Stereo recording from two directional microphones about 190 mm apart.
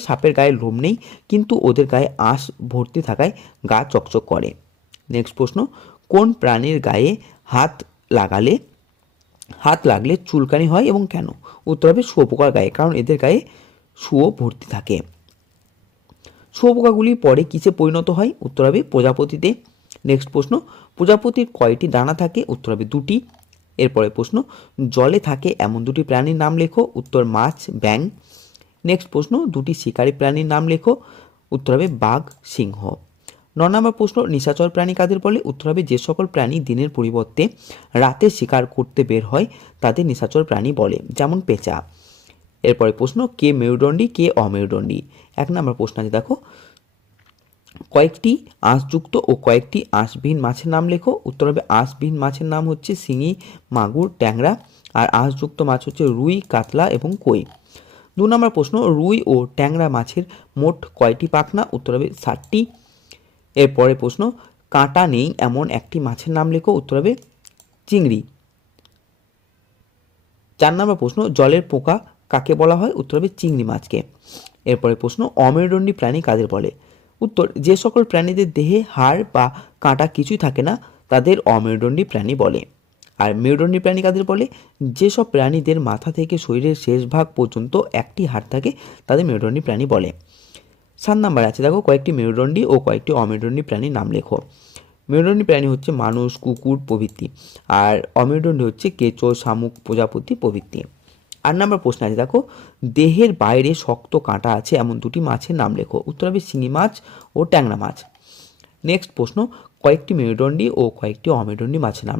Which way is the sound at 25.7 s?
20° left (ahead or behind).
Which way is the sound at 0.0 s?
35° left (ahead or behind).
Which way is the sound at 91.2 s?
35° left (ahead or behind).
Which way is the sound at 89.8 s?
35° left (ahead or behind).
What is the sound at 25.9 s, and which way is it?
Speech, 35° left (ahead or behind).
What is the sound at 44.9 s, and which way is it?
Speech, 35° left (ahead or behind).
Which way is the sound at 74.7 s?
30° left (ahead or behind).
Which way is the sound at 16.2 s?
30° left (ahead or behind).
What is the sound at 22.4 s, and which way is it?
Speech, 30° left (ahead or behind).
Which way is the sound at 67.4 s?
30° left (ahead or behind).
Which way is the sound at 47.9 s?
30° left (ahead or behind).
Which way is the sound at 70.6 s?
35° left (ahead or behind).